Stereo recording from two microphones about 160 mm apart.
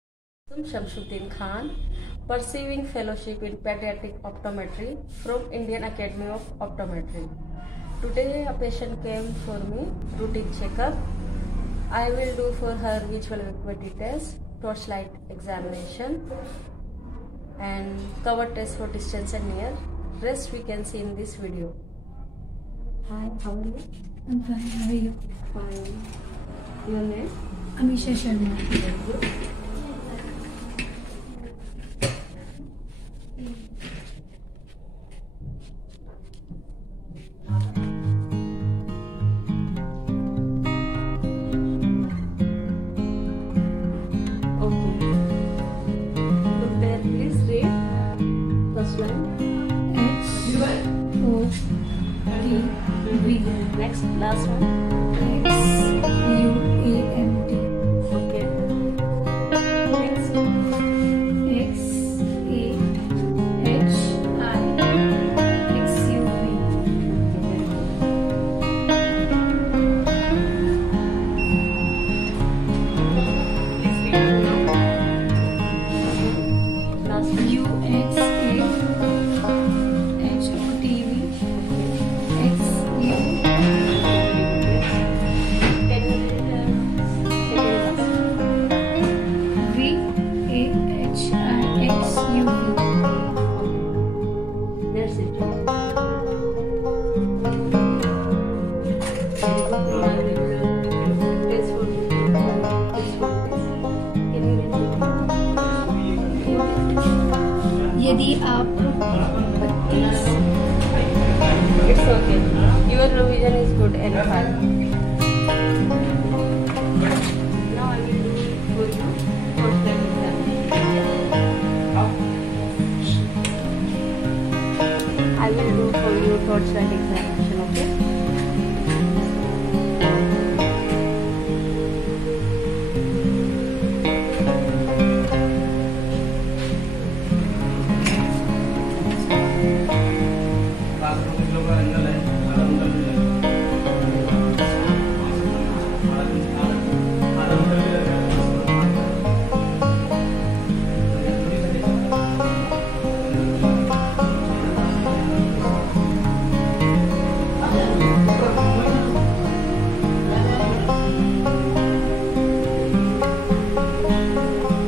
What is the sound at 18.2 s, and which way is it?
A woman's voice, 20° left (ahead or behind).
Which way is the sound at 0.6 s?
20° left (ahead or behind).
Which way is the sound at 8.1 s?
20° left (ahead or behind).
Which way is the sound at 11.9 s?
20° left (ahead or behind).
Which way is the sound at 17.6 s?
20° left (ahead or behind).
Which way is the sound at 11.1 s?
20° left (ahead or behind).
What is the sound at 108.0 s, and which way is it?
Music, 45° left (ahead or behind).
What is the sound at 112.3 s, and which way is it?
Music, 20° left (ahead or behind).